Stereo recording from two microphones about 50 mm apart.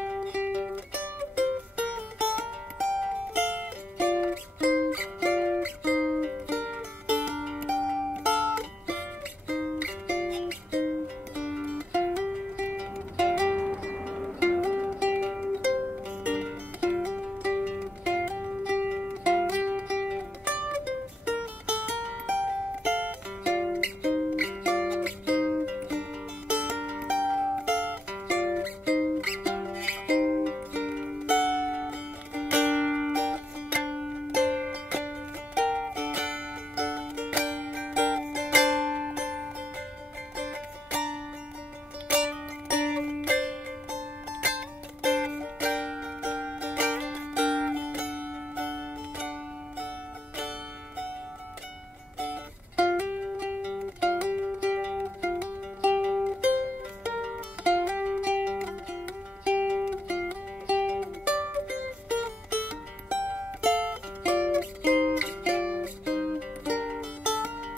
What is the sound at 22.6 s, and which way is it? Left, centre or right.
Music, right.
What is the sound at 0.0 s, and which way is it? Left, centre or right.
Music, right.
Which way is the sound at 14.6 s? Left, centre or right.
Right.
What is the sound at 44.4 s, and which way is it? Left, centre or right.
Music, centre.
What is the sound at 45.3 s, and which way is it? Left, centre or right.
Music, right.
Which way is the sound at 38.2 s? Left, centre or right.
Centre.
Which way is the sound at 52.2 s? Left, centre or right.
Right.